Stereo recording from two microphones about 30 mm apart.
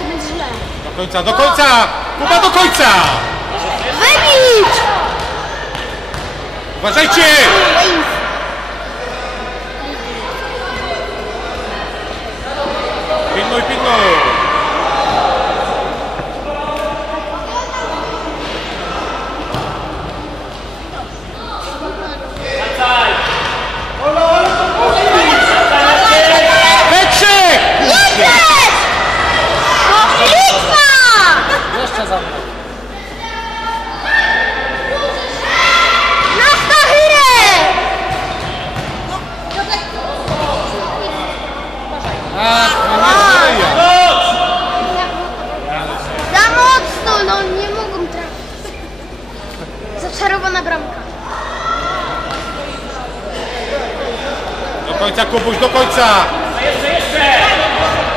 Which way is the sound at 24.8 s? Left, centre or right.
Centre.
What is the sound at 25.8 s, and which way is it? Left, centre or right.
Chatter, right.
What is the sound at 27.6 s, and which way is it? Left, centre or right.
Crowd, centre.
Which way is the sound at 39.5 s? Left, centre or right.
Centre.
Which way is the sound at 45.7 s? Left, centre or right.
Centre.